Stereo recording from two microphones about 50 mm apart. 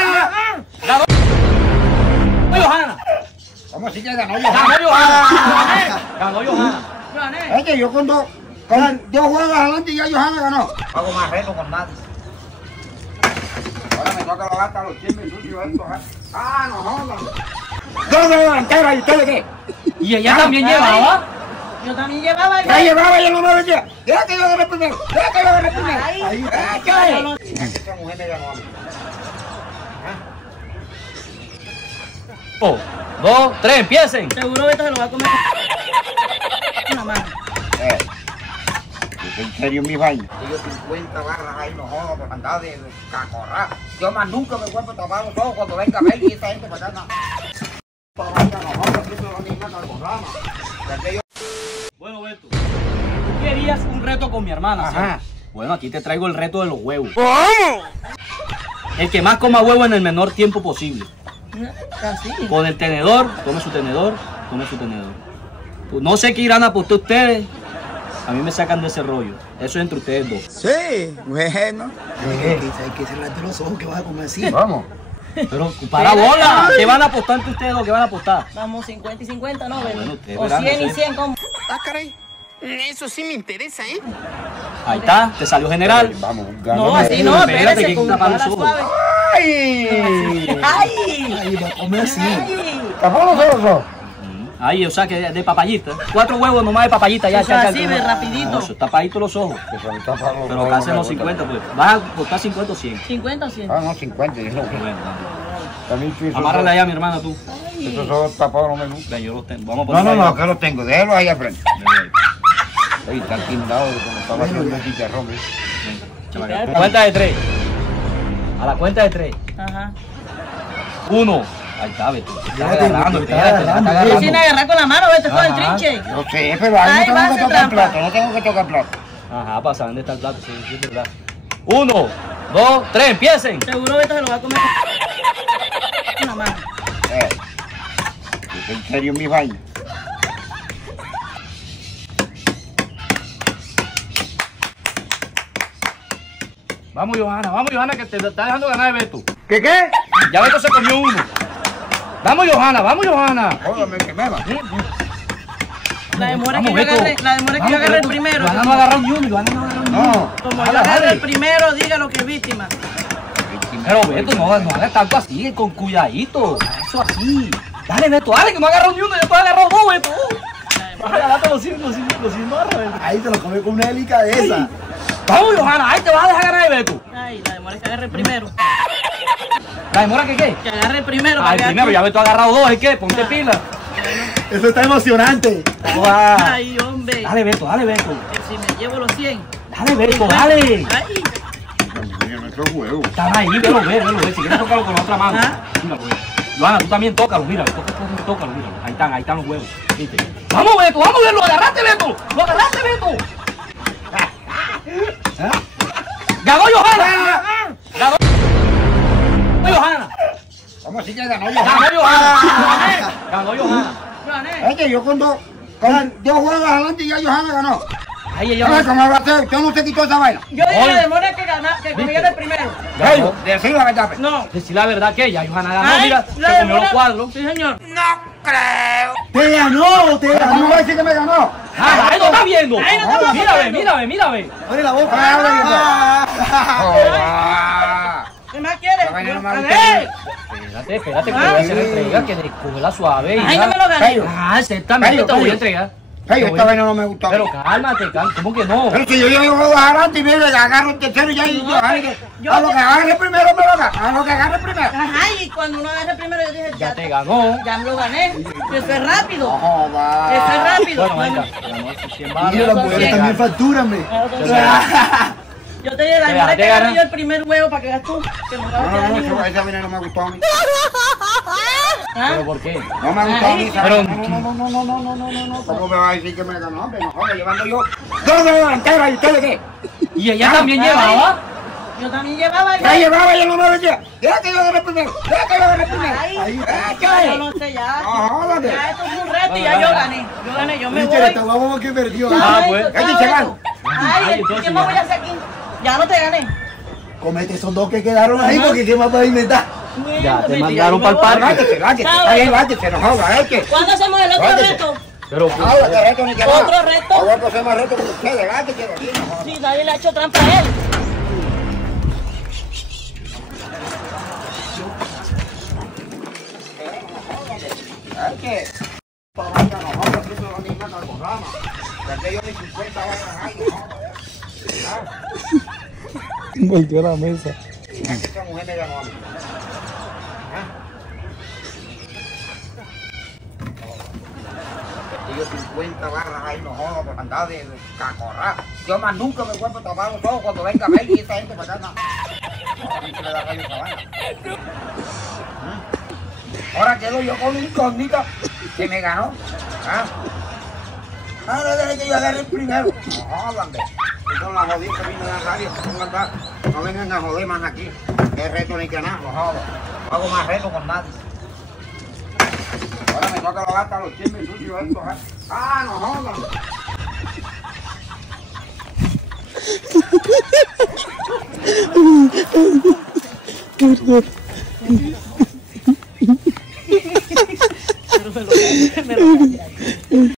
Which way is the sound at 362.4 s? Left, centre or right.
Centre.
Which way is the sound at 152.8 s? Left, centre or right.
Centre.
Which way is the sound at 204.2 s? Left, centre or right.
Centre.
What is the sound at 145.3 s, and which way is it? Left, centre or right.
Clapping, centre.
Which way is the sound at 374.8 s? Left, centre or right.
Centre.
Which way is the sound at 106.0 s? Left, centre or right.
Centre.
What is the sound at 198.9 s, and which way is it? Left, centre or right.
Speech, centre.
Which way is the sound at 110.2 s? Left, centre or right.
Centre.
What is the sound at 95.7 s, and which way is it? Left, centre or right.
A man's voice, centre.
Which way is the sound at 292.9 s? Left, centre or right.
Centre.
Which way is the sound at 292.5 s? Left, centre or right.
Left.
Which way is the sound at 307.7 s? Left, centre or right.
Centre.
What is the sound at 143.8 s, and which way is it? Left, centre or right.
Tap, centre.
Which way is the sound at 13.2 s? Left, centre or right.
Centre.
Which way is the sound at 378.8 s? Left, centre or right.
Centre.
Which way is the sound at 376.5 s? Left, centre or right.
Centre.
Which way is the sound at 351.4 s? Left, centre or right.
Centre.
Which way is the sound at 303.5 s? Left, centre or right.
Centre.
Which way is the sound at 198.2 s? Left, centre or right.
Centre.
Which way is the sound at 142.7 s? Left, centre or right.
Centre.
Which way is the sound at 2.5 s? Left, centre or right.
Centre.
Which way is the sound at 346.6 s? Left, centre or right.
Centre.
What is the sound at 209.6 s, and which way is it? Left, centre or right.
Music, centre.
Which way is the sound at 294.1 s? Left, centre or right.
Centre.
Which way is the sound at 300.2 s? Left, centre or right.
Centre.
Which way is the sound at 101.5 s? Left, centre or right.
Centre.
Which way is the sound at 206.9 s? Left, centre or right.
Centre.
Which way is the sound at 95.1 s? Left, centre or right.
Centre.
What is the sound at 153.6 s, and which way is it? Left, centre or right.
Chopping, centre.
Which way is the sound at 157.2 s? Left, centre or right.
Centre.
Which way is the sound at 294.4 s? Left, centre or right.
Centre.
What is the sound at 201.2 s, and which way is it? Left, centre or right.
Speech, centre.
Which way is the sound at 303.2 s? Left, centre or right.
Centre.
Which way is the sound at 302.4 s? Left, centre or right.
Centre.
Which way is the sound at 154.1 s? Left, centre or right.
Centre.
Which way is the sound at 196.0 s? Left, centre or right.
Centre.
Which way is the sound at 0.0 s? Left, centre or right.
Centre.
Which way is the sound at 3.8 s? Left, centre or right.
Centre.